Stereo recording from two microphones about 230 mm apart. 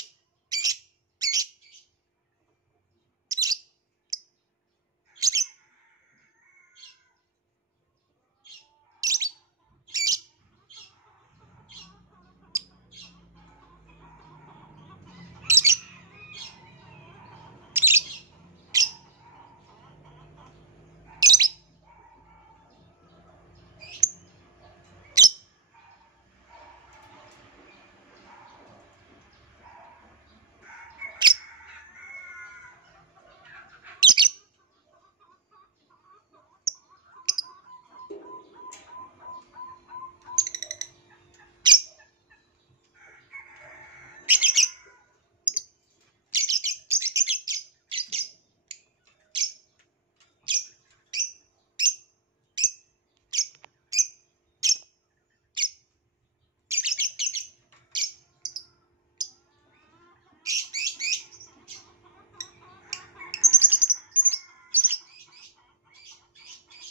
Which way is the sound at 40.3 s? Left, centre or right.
Centre.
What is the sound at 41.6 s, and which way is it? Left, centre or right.
Squawk, centre.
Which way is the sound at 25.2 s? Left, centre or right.
Centre.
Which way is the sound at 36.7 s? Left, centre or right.
Centre.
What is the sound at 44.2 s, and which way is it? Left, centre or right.
Owl, centre.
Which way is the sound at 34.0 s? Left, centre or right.
Centre.